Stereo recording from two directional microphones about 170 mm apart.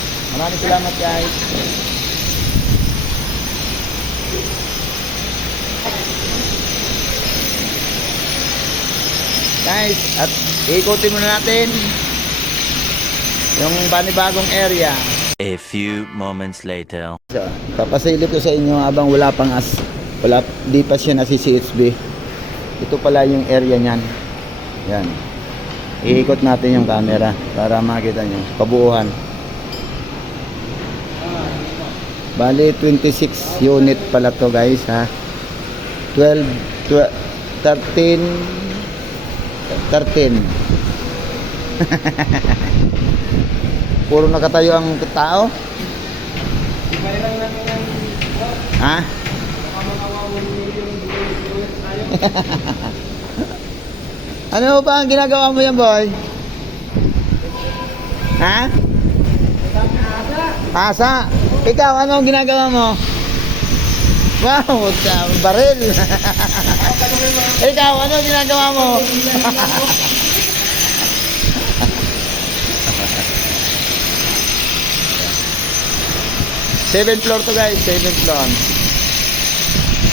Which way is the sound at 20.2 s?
45° right (ahead or behind).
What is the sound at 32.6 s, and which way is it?
Speech, 30° right (ahead or behind).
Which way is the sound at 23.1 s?
10° right (ahead or behind).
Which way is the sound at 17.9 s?
25° right (ahead or behind).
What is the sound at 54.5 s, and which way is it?
Speech, 30° right (ahead or behind).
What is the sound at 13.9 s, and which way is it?
Speech, centre (ahead or behind).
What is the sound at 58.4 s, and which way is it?
Speech, 15° right (ahead or behind).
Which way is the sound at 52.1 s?
35° right (ahead or behind).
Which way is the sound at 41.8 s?
25° right (ahead or behind).